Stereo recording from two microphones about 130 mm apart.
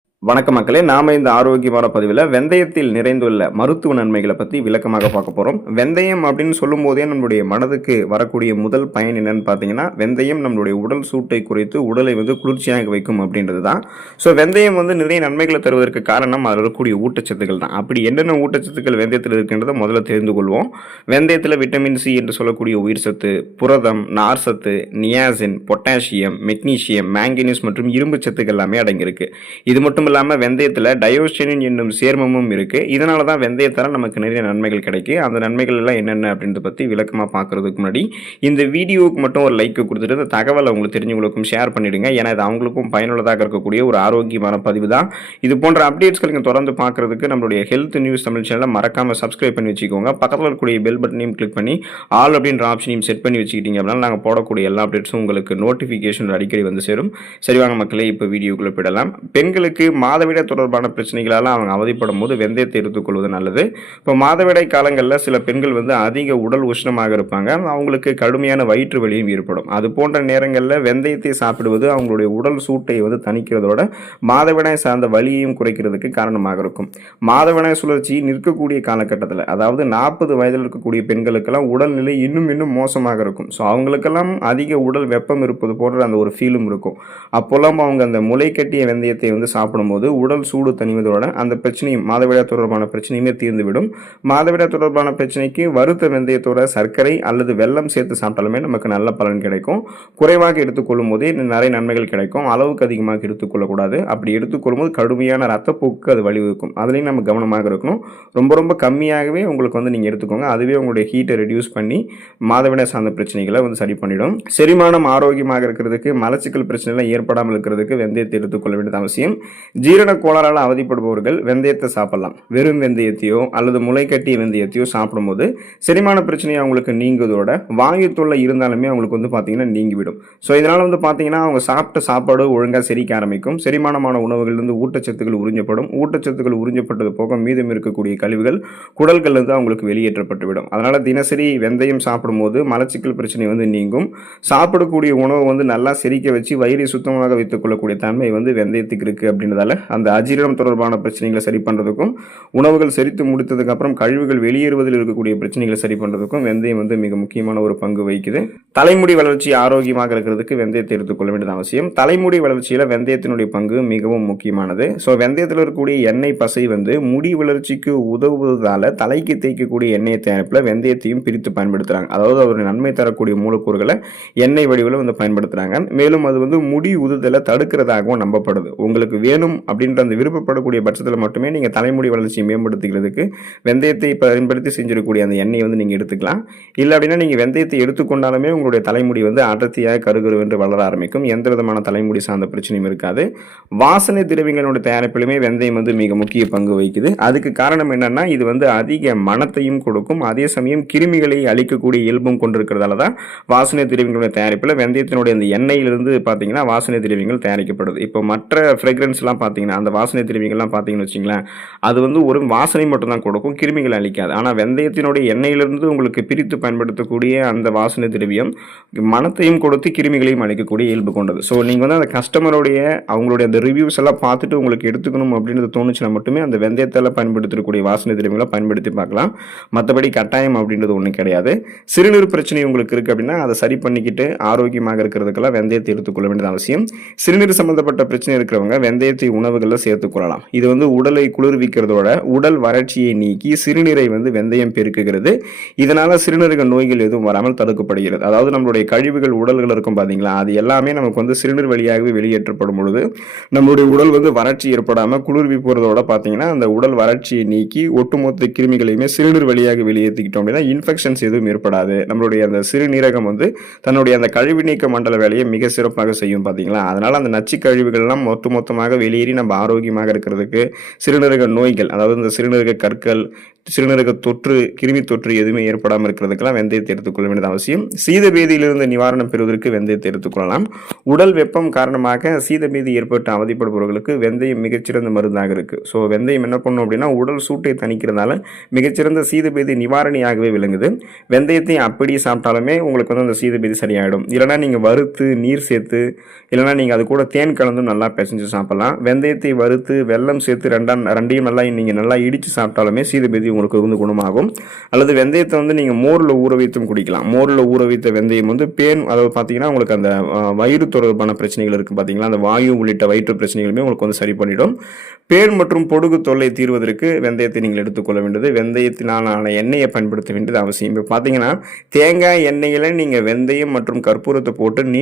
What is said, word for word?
வணக்கம் மக்களே, நாம இந்த ஆரோக்கியமான பதிவில் வெந்தயத்தில் நிறைந்துள்ள மருத்துவ நன்மைகளை பற்றி விளக்கமாக பார்க்க போகிறோம். வெந்தயம் அப்படின்னு சொல்லும் போதே நம்மளுடைய மனதுக்கு வரக்கூடிய முதல் பயன் என்னன்னு பார்த்தீங்கன்னா, வெந்தயம் நம்மளுடைய உடல் சூட்டை குறைத்து உடலை வந்து குளிர்ச்சியாக வைக்கும் அப்படின்றது தான். ஸோ வெந்தயம் வந்து நிறைய நன்மைகளை தருவதற்கு காரணம் அதில் இருக்கக்கூடிய ஊட்டச்சத்துக்கள் தான். அப்படி என்னென்ன ஊட்டச்சத்துக்கள் வெந்தயத்தில் இருக்கின்றதை முதல்ல தெரிந்து கொள்வோம். வெந்தயத்தில் விட்டமின் சி என்று சொல்லக்கூடிய உயிர் சத்து, புரதம், நார் சத்து, நியாசின், பொட்டாசியம், மெக்னீசியம், மேங்கனீஸ் மற்றும் இரும்பு சத்துக்கள் எல்லாமே அடங்கியிருக்கு. இது மட்டும் இல்லாமல் வெந்தயத்தில் டயோஸ்டினின் என்னும் சேர்மமும் இருக்குது. இதனால தான் வெந்தயத்தால் நமக்கு நிறைய நன்மைகள் கிடைக்கும். அந்த நன்மைகள் எல்லாம் என்னென்ன அப்படின்றத பற்றி விளக்கமாக பார்க்குறதுக்கு முன்னாடி இந்த வீடியோவுக்கு மட்டும் ஒரு லைக் கொடுத்துட்டு இந்த தகவலை உங்களுக்கு தெரிஞ்சவங்களுக்கும் ஷேர் பண்ணிவிடுங்க. ஏன்னா இது அவங்களுக்கும் பயனுள்ளதாக இருக்கக்கூடிய ஒரு ஆரோக்கியமான பதிவு தான். இது போன்ற அப்டேட்ஸ்கள் நீங்கள் தொடர்ந்து பார்க்குறதுக்கு நம்மளுடைய ஹெல்த் நியூஸ் தமிழ் சேனலை மறக்காமல் சப்ஸ்கிரைப் பண்ணி வச்சுக்கோங்க. பக்கத்தில் இருக்கக்கூடிய பெல் பட்டனையும் கிளிக் பண்ணி ஆல் அப்படின்ற ஆப்ஷனையும் செட் பண்ணி வச்சுக்கிட்டீங்க அப்படின்னா நாங்கள் போடக்கூடிய எல்லா அப்டேட்ஸும் உங்களுக்கு நோட்டிஃபிகேஷன் அடிக்கடி வந்து சேரும். சரிவாங்க மக்களே, இப்போ வீடியோக்குள்ளே போயிடலாம். பெண்களுக்கு மாதவிடாய் தொடர்பான பிரச்சனைகளால் அவங்க அவதிப்படும் போது வெந்தயத்தை எடுத்துக்கொள்வது நல்லது. இப்போ மாதவிடாய் காலங்களில் சில பெண்கள் வந்து அதிக உடல் உஷ்ணமாக இருப்பாங்க. அவங்களுக்கு கடுமையான வயிற்று வலியும் ஏற்படும். அது போன்ற நேரங்களில் வெந்தயத்தை சாப்பிடுவது அவங்களுடைய உடல் சூட்டை வந்து தணிக்கிறதோட மாதவிடாய் சார்ந்த வலியையும் குறைக்கிறதுக்கு காரணமாக இருக்கும். மாதவிடாய் சுழற்சி நிற்கக்கூடிய காலகட்டத்தில், அதாவது நாற்பது வயதில் இருக்கக்கூடிய பெண்களுக்கெல்லாம் உடல்நிலை இன்னும் இன்னும் மோசமாக இருக்கும். ஸோ அவங்களுக்கெல்லாம் அதிக உடல் வெப்பம் இருப்பது போன்ற அந்த ஒரு ஃபீலும் இருக்கும். அப்போல்லாம் அவங்க அந்த முளை கட்டிய வெந்தயத்தை வந்து சாப்பிடும்போது உடல் சூடு தணிவதோட அந்த பிரச்சனையும் மாதவிடாய் தொடர்பான பிரச்சனையுமே தீர்ந்துவிடும். மாதவிடாய் தொடர்பான பிரச்சனைக்கு வறுத்த வெந்தயத்தோட சர்க்கரை அல்லது வெல்லம் சேர்த்து சாப்பிட்டாலுமே நமக்கு நல்ல பலன் கிடைக்கும். குறைவாக எடுத்துக்கொள்ளும் போதே நிறைய நன்மைகள் கிடைக்கும். அளவுக்கு அதிகமாக எடுத்துக்கொள்ளக்கூடாது. அப்படி எடுத்துக்கொள்ளும் போது கடுமையான ரத்தப்போக்கு அது வழிவகுக்கும். அதுலேயும் நம்ம கவனமாக இருக்கணும். ரொம்ப ரொம்ப கம்மியாகவே உங்களுக்கு வந்து நீங்கள் எடுத்துக்கோங்க. அதுவே உங்களுடைய ஹீட்டை ரெடியூஸ் பண்ணி மாதவிடாய் சார்ந்த பிரச்சனைகளை வந்து சரி பண்ணிடும். செரிமானம் ஆரோக்கியமாக இருக்கிறதுக்கு, மலச்சிக்கல் பிரச்சனைலாம் ஏற்படாமல் இருக்கிறதுக்கு வெந்தயத்தை எடுத்துக்கொள்ள வேண்டியது அவசியம். ஜீரண கோளாறால் அவதிப்படுபவர்கள் வெந்தயத்தை சாப்பிடலாம். வெறும் வெந்தயத்தையோ அல்லது முளை கட்டிய வெந்தயத்தையோ சாப்பிடும்போது செரிமான பிரச்சனையை அவங்களுக்கு நீங்குவதோட வாயு தொல்லை இருந்தாலுமே அவங்களுக்கு வந்து பார்த்தீங்கன்னா நீங்கிவிடும். ஸோ இதனால் வந்து பார்த்தீங்கன்னா அவங்க சாப்பிட்ட சாப்பாடு ஒழுங்காக செரிக்க ஆரம்பிக்கும். செரிமானமான உணவுகளிலிருந்து ஊட்டச்சத்துக்கள் உறிஞ்சப்படும். ஊட்டச்சத்துக்கள் உறிஞ்சப்பட்டது போக மீதம் இருக்கக்கூடிய கழிவுகள் குடல்கள்லேருந்து அவங்களுக்கு வெளியேற்றப்பட்டுவிடும். அதனால் தினசரி வெந்தயம் சாப்பிடும்போது மலச்சிக்கல் பிரச்சனை வந்து நீங்கும். சாப்பிடக்கூடிய உணவை வந்து நல்லா செரிக்க வச்சு வயிறை சுத்தமாக வைத்துக் கொள்ளக்கூடிய தன்மை வந்து வெந்தயத்துக்கு இருக்குது. அப்படின்றதால அந்த அஜீரணம் தொடர்பான பிரச்சனைகளை சரி பண்ணுறதுக்கும், உணவுகள் செரித்து முடித்ததுக்கு அப்புறம் கழிவுகள் வெளியேறுவதில் இருக்கக்கூடிய பிரச்சனைகளை சரி பண்ணுறதுக்கும் வெந்தயம் வந்து மிக முக்கியமான ஒரு பங்கு வகிக்குது. தலைமுடி வளர்ச்சி ஆரோக்கியமாக இருக்கிறதுக்கு வெந்தயத்தை எடுத்துக்கொள்ள வேண்டியது அவசியம். தலைமுடி வளர்ச்சியில் வெந்தயத்தினுடைய பங்கு மிகவும் முக்கியமானது. ஸோ வெந்தயத்தில் இருக்கக்கூடிய எண்ணெய் பசை வந்து முடி வளர்ச்சிக்கு உதவுவதால் தலைக்கு தேய்க்கக்கூடிய எண்ணெய் தயாரிப்பில் வெந்தயத்தையும் பிரித்து பயன்படுத்துகிறாங்க. அதாவது ஒரு நன்மை தரக்கூடிய மூலக்கூறுகளை எண்ணெய் வடிவில் வந்து பயன்படுத்துகிறாங்க. மேலும் அது வந்து முடி உதுதலை தடுக்கிறதாகவும் நம்பப்படுது. உங்களுக்கு வேணும் அப்படின்ற அந்த விருப்பப்படக்கூடிய பட்சத்தில் மட்டுமே நீங்கள் தலைமுடி வளர்ச்சியை மேம்படுத்திக்கிறதுக்கு வெந்தயத்தை பயன்படுத்தி செஞ்சிடக்கூடிய அந்த எண்ணெயை வந்து நீங்கள் எடுத்துக்கலாம். இல்லை அப்படின்னா நீங்கள் வெந்தயத்தை எடுத்துக்கொண்டாலுமே உங்களுடைய தலைமுடி வந்து அடர்த்தியாக கருகருவென்று வளர ஆரம்பிக்கும். எந்த விதமான தலைமுடி சார்ந்த பிரச்சனையும் இருக்காது. வாசனை திரவியங்களோட தயாரிப்பிலுமே வெந்தயம் வந்து மிக முக்கிய பங்கு வகிக்குது. அதுக்கு காரணம் என்னன்னா இது வந்து அதிக மணத்தையும் கொடுக்கும், அதே சமயம் கிருமிகளை அழிக்கக்கூடிய இயல்பும் கொண்டிருக்கிறதால தான் வாசனை திரவியங்களுடைய தயாரிப்பில் வெந்தயத்தினுடைய அந்த எண்ணெயிலிருந்து பார்த்தீங்கன்னா வாசனை திரவியங்கள் தயாரிக்கப்படுது. இப்போ மற்ற ஃப்ரெக்ரன்ஸ்லாம் பார்த்தீங்கன்னா அந்த வாசனை திரவியங்கள்லாம் பார்த்தீங்கன்னு வச்சிங்களேன், அது வந்து ஒரு வாசனை மட்டும் தான் கொடுக்கும், கிருமிகள் அழிக்காது. ஆனால் வெந்தயத்தினுடைய எண்ணெயிலிருந்து உங்களுக்கு பிரித்து பயன்படுத்தக்கூடிய அந்த வாசனை திரவியம் மணத்தையும் கொடுத்து கிருமிகளையும் அழிக்கக்கூடிய இயல்பு கொண்டது. ஸோ நீங்கள் வந்து அந்த கஸ்டமருடைய அவங்களுடைய அந்த ரிவ்யூஸ் எல்லாம் பார்த்துட்டு உங்களுக்கு எடுத்துக்கணும் அப்படின்றது தோணுச்சுன்னா மட்டுமே அந்த வெந்தயத்தால் பயன்படுத்தக்கூடிய வாசனை திரவியங்களை பயன்படுத்தி பார்க்கலாம். மற்றபடி கட்டாயம் அப்படின்றது ஒன்றும் கிடையாது. சிறுநீர் பிரச்சனை உங்களுக்கு இருக்குது அப்படின்னா அதை சரி பண்ணிக்கிட்டு ஆரோக்கியமாக இருக்கிறதுக்கெல்லாம் வெந்தயத்தை எடுத்துக்கொள்ள வேண்டியது அவசியம். சிறுநீர் சம்பந்தப்பட்ட பிரச்சனை இருக்கிறவங்க வெந்தயத்தை உணவுகளில் சேர்த்துக்கொள்ளலாம். இது வந்து உடலை குளிர்விக்கிறதோட உடல் வறட்சியை நீக்கி சிறுநீரை வந்து வெந்தயம் பெருக்குகிறது. இதனால சிறுநீரக நோய்கள் எதுவும் வராமல் தடுக்கப்படுகிறது. அதாவது நம்மளுடைய கழிவுகள் உடல்கள் இருக்கும் பார்த்தீங்களா, அது எல்லாமே நமக்கு வந்து சிறுநீர் வழியாகவே வெளியேற்றப்படும் பொழுது நம்மளுடைய உடல் வந்து வறட்சி ஏற்படாமல் குளிர்வி போகிறதோட பார்த்தீங்கன்னா அந்த உடல் வறட்சியை நீக்கி ஒட்டுமொத்த கிருமிகளையுமே சிறுநீர் வழியாக வெளியேற்றிக்கிட்டோம் அப்படின்னா இன்ஃபெக்ஷன்ஸ் எதுவும் ஏற்படாது. நம்மளுடைய அந்த சிறுநீரகம் வந்து தன்னுடைய அந்த கழிவு நீக்க மண்டல வேலையை மிக சிறப்பாக செய்யும் பார்த்தீங்களா. அதனால் அந்த நச்சு கழிவுகள்லாம் மொத்த மொத்தமாக வெளியேறி நம்ம ஆரோக்கியமாக இருக்கிறதுக்கு சிறுநீரக நோய்கள், அதாவது இந்த சிறுநீரக கற்கள், சிறுநீரக தொற்று, கிருமி தொற்று எதுவுமே ஏற்படாமல் இருக்கிறதுக்கெல்லாம் வெந்தயத்தை எடுத்துக்கொள்ள வேண்டியது அவசியம். சீதபேதியிலிருந்து நிவாரணம் பெறுவதற்கு வெந்தயத்தை எடுத்துக்கொள்ளலாம். உடல் வெப்பம் காரணமாக சீதபேதி ஏற்பட்டு அவதிப்படுபவர்களுக்கு வெந்தயம் மிகச்சிறந்த மருந்தாக இருக்குது. ஸோ வெந்தயம் என்ன பண்ணும் அப்படின்னா உடல் சூட்டை தணிக்கிறதுனால மிகச்சிறந்த சீதபேதி நிவாரணியாகவே விளங்குது. வெந்தயத்தை அப்படியே சாப்பிட்டாலுமே உங்களுக்கு வந்து அந்த சீதபேதி சரியாயிடும். இல்லைனா நீங்கள் வறுத்து நீர் சேர்த்து, இல்லைனா நீங்கள் அது கூட தேன் கலந்து நல்லா பிசைஞ்சு சாப்பிடலாம். வெந்தயத்தை வறுத்து வெல்லம் சேர்த்து ரெண்டாம் ரெண்டையும் நல்லா நீங்கள் நல்லா இடித்து சாப்பிட்டாலுமே சீதபேதி உங்களுக்கு வந்து குணமாகும். அல்லது வெந்தயத்தை வந்து நீங்கள் மோரில் ஊற வைத்தும் குடிக்கலாம். மோரில் ஊற வைத்த வெந்தயம் வந்து பேன், அதாவது பார்த்தீங்கன்னா உங்களுக்கு அந்த வயிறு தொடர்பான பிரச்சனைகள் இருக்குது பார்த்தீங்களா, அந்த வாயு உள்ளிட்ட வயிற்று பிரச்சனைகளுமே உங்களுக்கு வந்து சரி பண்ணிடும். பேன் மற்றும் பொடுகு தொல்லை தீர்வதற்கு வெந்தயத்தை நீங்கள் எடுத்துக்கொள்ள வேண்டியது. வெந்தயத்தினாலான எண்ணெயை பயன்படுத்த வேண்டியது அவசியம். இப்போ பார்த்தீங்கன்னா தேங்காய் எண்ணெயில் நீங்கள் வெந்தயம் மற்றும் கற்பூரத்தை போட்டு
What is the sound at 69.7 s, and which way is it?
Speech, 20° right (ahead or behind).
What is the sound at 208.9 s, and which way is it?
A man's voice, 15° right (ahead or behind).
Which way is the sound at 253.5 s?
45° right (ahead or behind).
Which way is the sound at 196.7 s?
25° right (ahead or behind).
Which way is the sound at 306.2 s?
30° right (ahead or behind).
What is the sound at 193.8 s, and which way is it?
A man's voice, 15° right (ahead or behind).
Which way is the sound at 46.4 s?
15° right (ahead or behind).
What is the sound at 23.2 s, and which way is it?
Speech, 10° right (ahead or behind).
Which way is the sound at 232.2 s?
10° right (ahead or behind).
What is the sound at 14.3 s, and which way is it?
A man's voice, 5° right (ahead or behind).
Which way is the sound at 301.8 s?
10° right (ahead or behind).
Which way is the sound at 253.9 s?
30° right (ahead or behind).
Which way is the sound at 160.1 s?
20° right (ahead or behind).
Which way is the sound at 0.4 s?
15° right (ahead or behind).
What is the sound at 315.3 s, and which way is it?
A man's voice, 15° right (ahead or behind).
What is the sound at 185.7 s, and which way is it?
A man's voice, 20° right (ahead or behind).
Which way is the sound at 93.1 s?
20° right (ahead or behind).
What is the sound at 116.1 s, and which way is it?
Speech, 15° right (ahead or behind).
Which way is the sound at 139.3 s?
10° right (ahead or behind).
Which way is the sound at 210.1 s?
10° right (ahead or behind).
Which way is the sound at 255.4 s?
30° right (ahead or behind).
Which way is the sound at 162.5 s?
15° right (ahead or behind).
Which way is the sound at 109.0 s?
15° right (ahead or behind).